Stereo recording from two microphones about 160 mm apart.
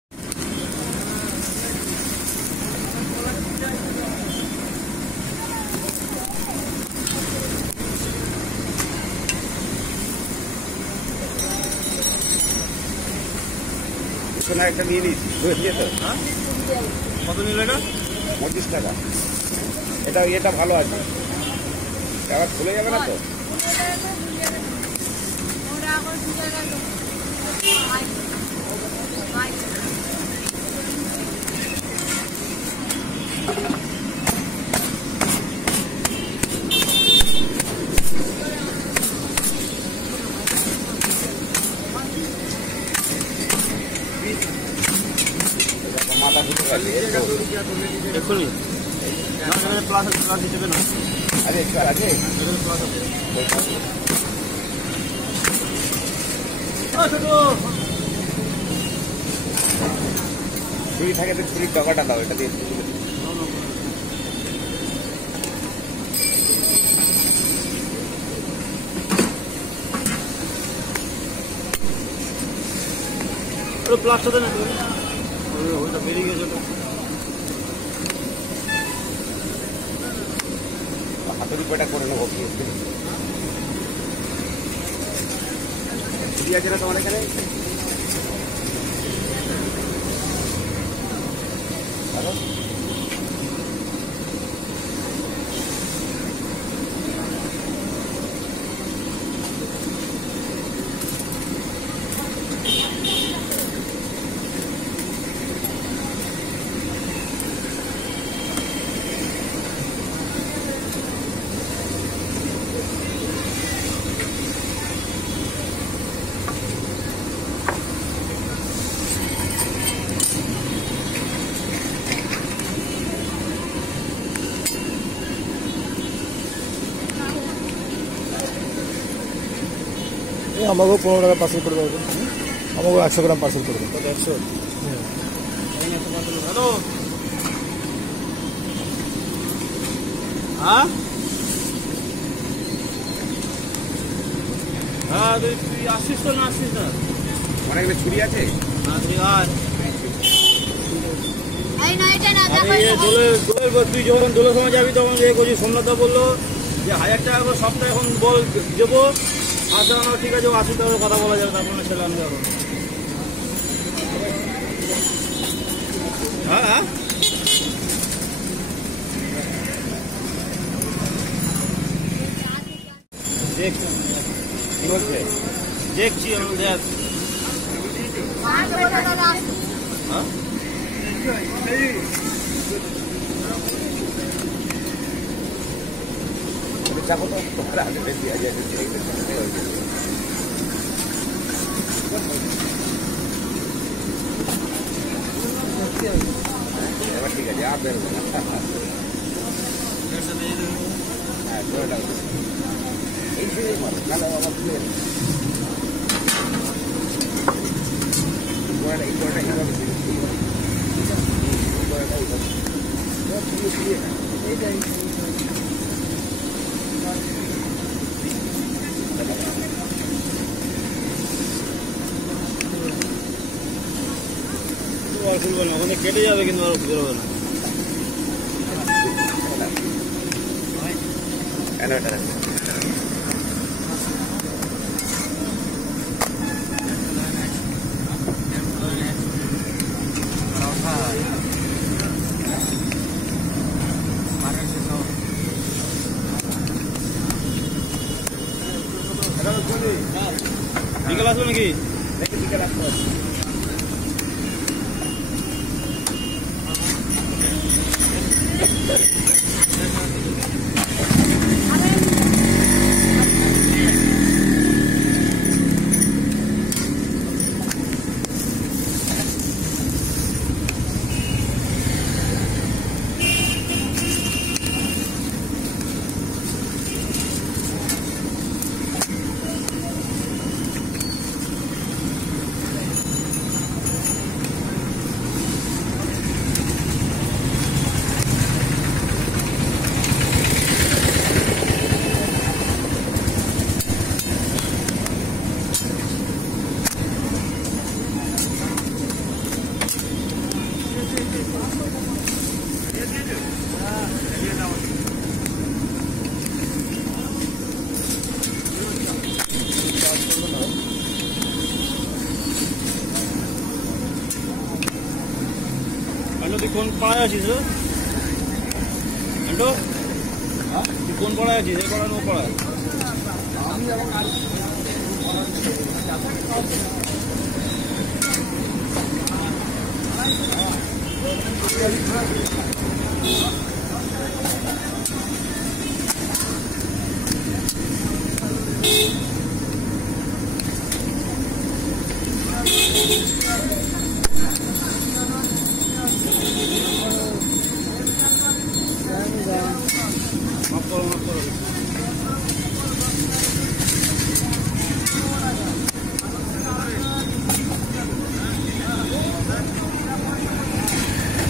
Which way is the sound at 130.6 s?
15° right (ahead or behind).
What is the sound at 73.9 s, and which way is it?
Speech, 30° right (ahead or behind).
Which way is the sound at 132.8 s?
20° right (ahead or behind).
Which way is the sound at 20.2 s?
60° right (ahead or behind).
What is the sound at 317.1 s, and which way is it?
Speech, 35° right (ahead or behind).